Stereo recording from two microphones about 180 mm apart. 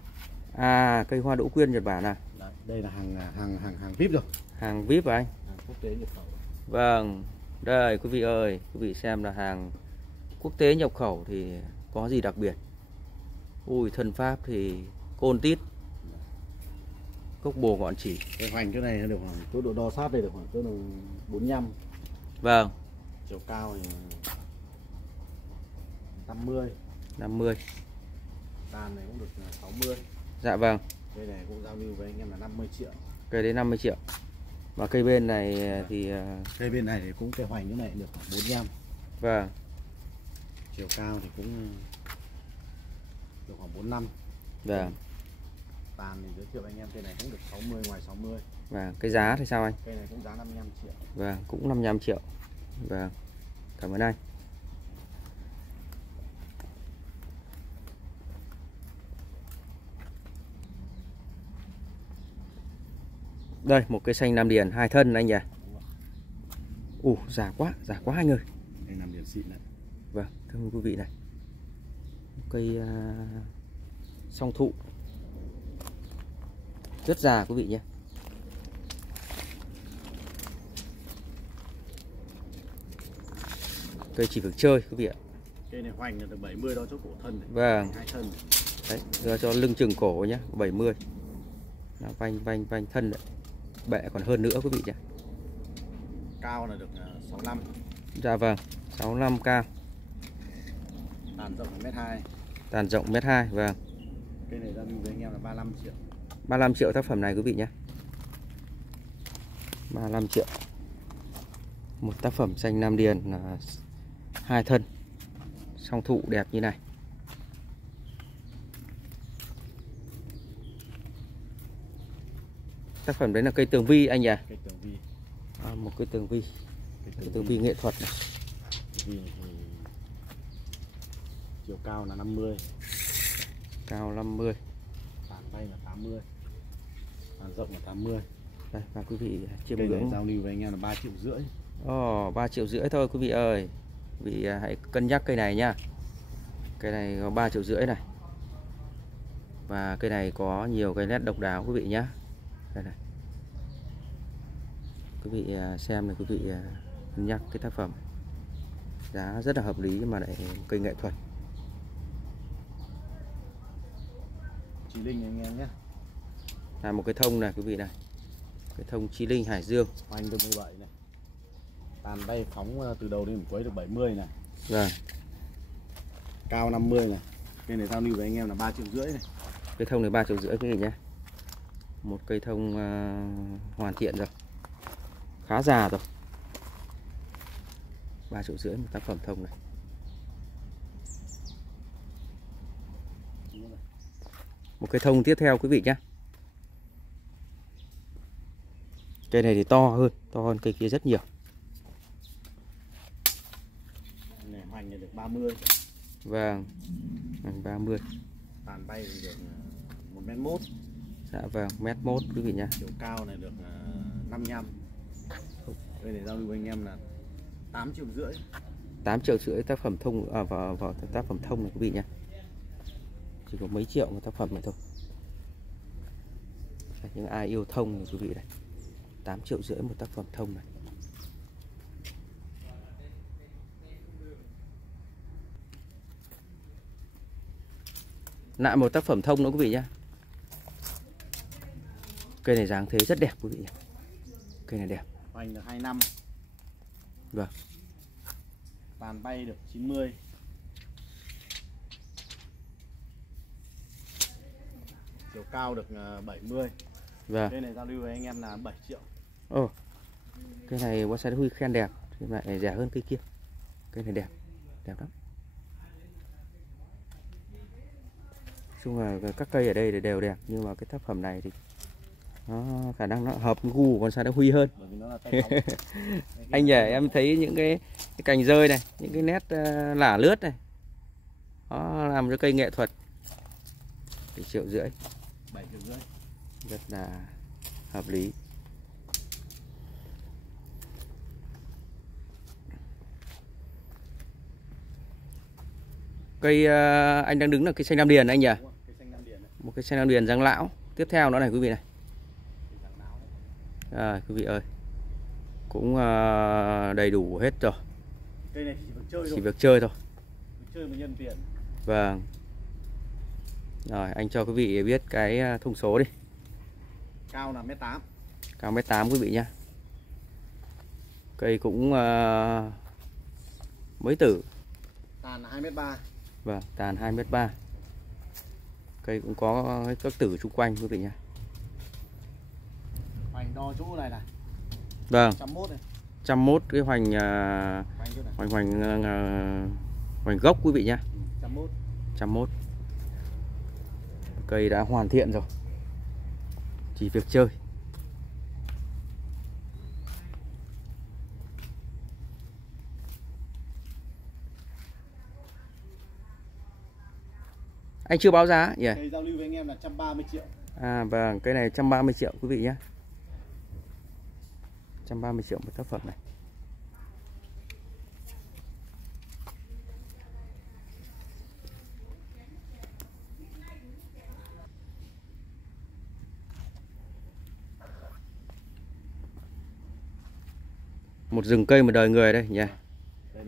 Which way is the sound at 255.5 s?
15° right (ahead or behind).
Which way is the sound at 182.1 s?
5° left (ahead or behind).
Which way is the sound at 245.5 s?
5° right (ahead or behind).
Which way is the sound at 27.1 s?
5° right (ahead or behind).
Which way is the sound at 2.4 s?
45° left (ahead or behind).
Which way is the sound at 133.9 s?
5° left (ahead or behind).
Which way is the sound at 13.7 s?
Centre (ahead or behind).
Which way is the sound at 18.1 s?
50° left (ahead or behind).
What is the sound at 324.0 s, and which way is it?
Speech, centre (ahead or behind).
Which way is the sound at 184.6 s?
15° right (ahead or behind).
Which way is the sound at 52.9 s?
15° left (ahead or behind).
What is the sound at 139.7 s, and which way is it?
Speech, 65° left (ahead or behind).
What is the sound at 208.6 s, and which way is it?
Speech, 15° left (ahead or behind).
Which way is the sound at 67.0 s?
10° left (ahead or behind).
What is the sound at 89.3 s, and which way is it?
Speech, centre (ahead or behind).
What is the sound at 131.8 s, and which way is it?
Speech, 30° left (ahead or behind).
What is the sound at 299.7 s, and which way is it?
Speech, centre (ahead or behind).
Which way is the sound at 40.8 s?
60° left (ahead or behind).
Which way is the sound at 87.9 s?
5° left (ahead or behind).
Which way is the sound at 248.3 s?
10° right (ahead or behind).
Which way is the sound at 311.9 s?
Centre (ahead or behind).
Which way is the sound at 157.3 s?
5° left (ahead or behind).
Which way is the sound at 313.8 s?
Centre (ahead or behind).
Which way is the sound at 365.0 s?
20° left (ahead or behind).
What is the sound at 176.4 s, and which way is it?
Speech, 40° left (ahead or behind).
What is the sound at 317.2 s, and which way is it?
Speech, 10° left (ahead or behind).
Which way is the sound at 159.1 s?
20° left (ahead or behind).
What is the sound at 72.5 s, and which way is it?
Speech, 30° left (ahead or behind).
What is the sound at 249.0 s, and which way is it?
Speech, 10° right (ahead or behind).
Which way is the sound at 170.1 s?
20° left (ahead or behind).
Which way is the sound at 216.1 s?
Centre (ahead or behind).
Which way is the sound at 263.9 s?
5° right (ahead or behind).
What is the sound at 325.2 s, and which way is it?
Speech, 20° left (ahead or behind).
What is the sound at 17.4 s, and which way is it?
Speech, 5° left (ahead or behind).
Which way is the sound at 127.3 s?
20° left (ahead or behind).